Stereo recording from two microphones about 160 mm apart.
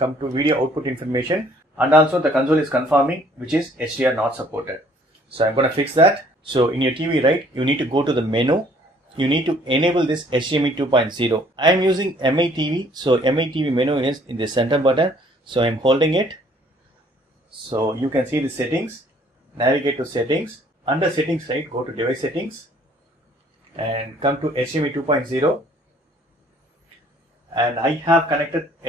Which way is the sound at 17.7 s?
15° right (ahead or behind).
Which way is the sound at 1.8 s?
10° right (ahead or behind).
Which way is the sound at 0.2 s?
30° right (ahead or behind).